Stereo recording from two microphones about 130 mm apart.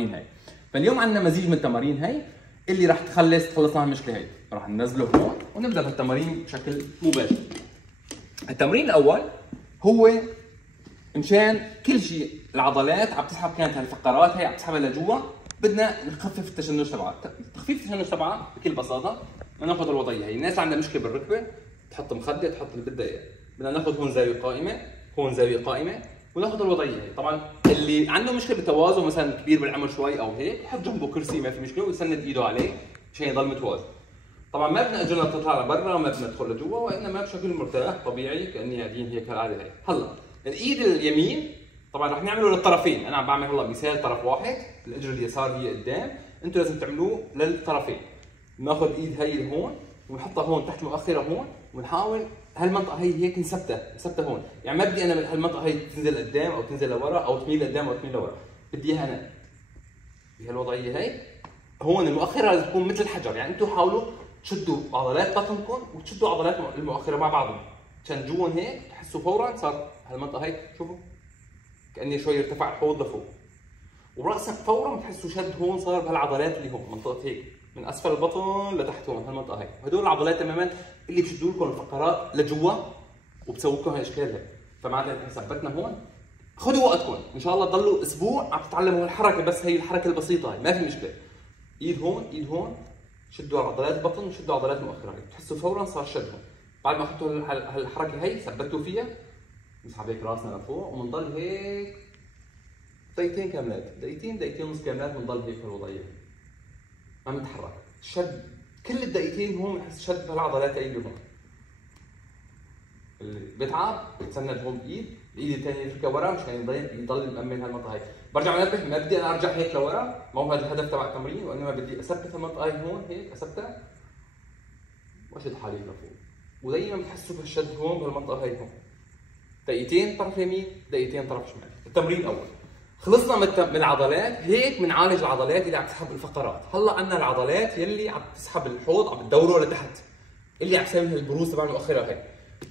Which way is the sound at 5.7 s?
15° right (ahead or behind).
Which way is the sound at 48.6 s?
20° right (ahead or behind).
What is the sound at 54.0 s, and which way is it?
A man's voice, 15° right (ahead or behind).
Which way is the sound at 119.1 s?
30° right (ahead or behind).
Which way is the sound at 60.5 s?
10° right (ahead or behind).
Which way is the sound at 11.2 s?
30° right (ahead or behind).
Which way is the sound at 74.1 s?
10° right (ahead or behind).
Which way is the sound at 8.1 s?
10° right (ahead or behind).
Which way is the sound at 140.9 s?
30° right (ahead or behind).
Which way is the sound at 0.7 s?
25° right (ahead or behind).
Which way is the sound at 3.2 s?
30° right (ahead or behind).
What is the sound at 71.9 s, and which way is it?
A man's voice, 10° right (ahead or behind).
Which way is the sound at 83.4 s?
15° right (ahead or behind).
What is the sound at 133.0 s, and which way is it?
A man's voice, 25° right (ahead or behind).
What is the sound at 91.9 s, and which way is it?
A man's voice, 25° right (ahead or behind).